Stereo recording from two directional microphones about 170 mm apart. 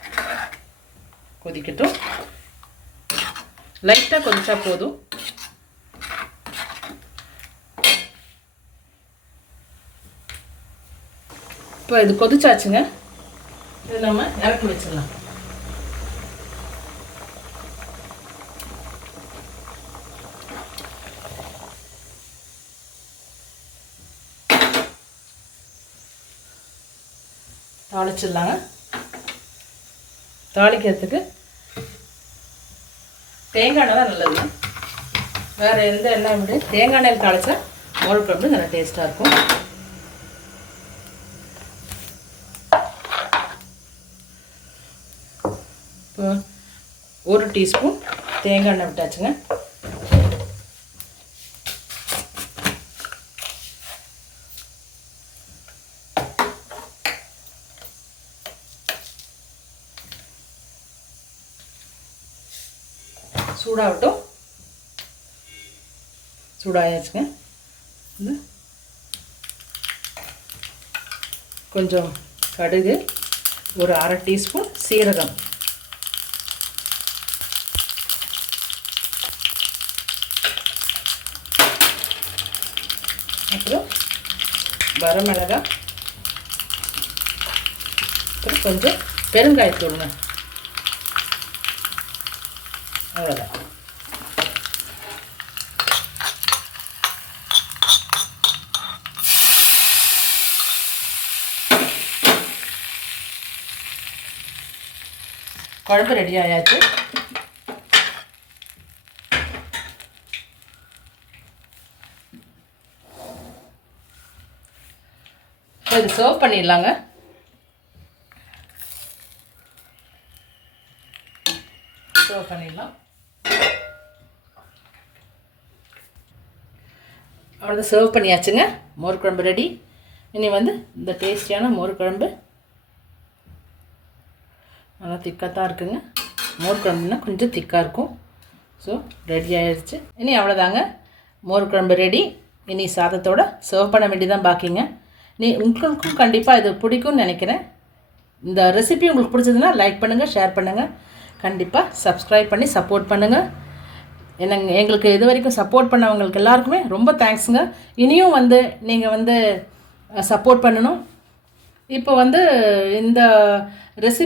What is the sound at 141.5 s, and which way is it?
A woman's voice, 40° right (ahead or behind).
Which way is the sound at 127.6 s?
45° right (ahead or behind).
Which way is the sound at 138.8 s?
30° right (ahead or behind).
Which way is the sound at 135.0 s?
30° right (ahead or behind).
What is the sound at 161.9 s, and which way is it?
Speech, 35° right (ahead or behind).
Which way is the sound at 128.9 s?
30° right (ahead or behind).